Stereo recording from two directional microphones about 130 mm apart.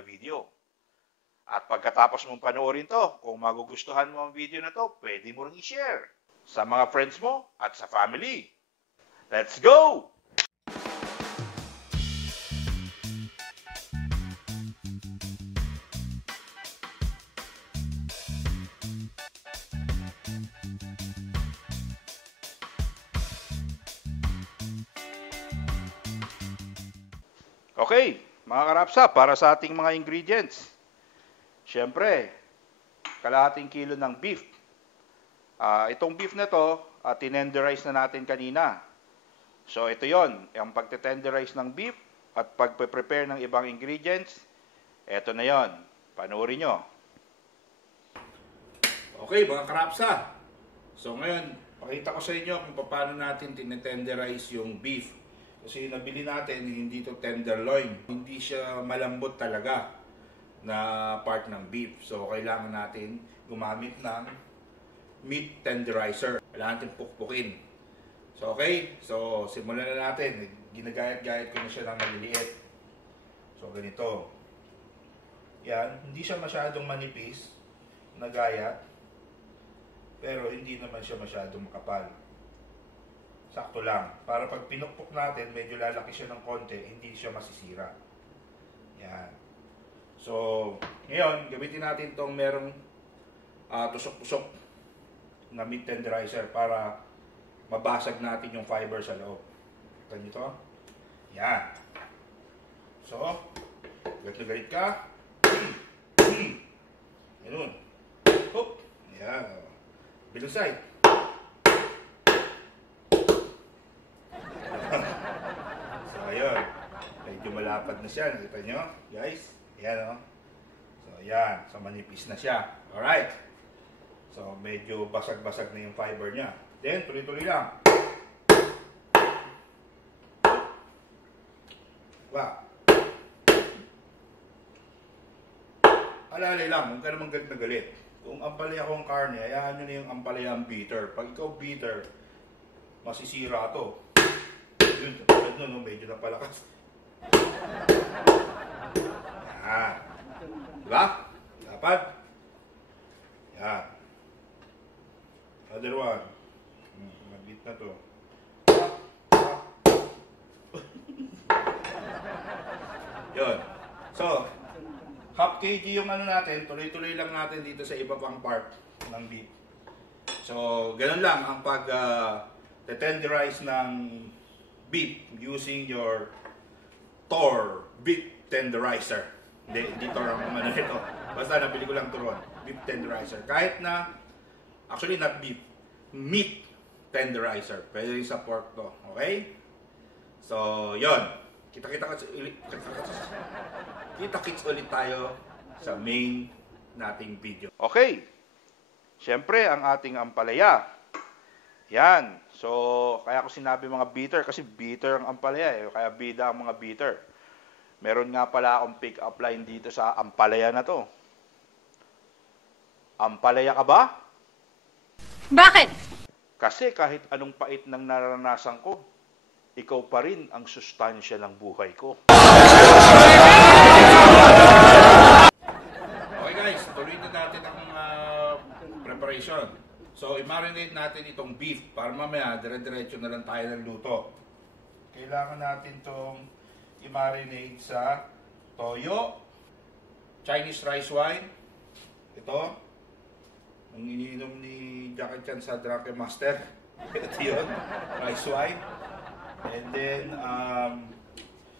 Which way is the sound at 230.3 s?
15° right (ahead or behind).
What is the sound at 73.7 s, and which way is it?
A man's voice, 15° right (ahead or behind).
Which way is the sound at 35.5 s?
20° left (ahead or behind).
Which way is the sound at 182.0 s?
15° right (ahead or behind).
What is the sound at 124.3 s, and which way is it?
Speech, 15° right (ahead or behind).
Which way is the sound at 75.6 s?
15° right (ahead or behind).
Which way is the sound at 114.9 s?
15° right (ahead or behind).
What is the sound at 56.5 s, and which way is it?
A man's voice, 15° left (ahead or behind).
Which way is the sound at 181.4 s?
15° left (ahead or behind).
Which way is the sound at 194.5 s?
15° left (ahead or behind).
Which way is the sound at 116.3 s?
15° right (ahead or behind).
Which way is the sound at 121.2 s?
15° right (ahead or behind).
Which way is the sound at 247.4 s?
5° right (ahead or behind).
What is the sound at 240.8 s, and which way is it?
A man's voice, 15° right (ahead or behind).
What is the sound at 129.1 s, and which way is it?
Chop, 15° right (ahead or behind).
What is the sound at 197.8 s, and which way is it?
A man's voice, 15° left (ahead or behind).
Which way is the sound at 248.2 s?
10° right (ahead or behind).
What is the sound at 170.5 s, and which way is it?
Speech, 15° left (ahead or behind).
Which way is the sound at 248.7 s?
Centre (ahead or behind).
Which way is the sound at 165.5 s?
15° right (ahead or behind).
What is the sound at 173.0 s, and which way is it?
A man's voice, 15° right (ahead or behind).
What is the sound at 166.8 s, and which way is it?
Speech, 15° left (ahead or behind).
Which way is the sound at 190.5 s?
15° left (ahead or behind).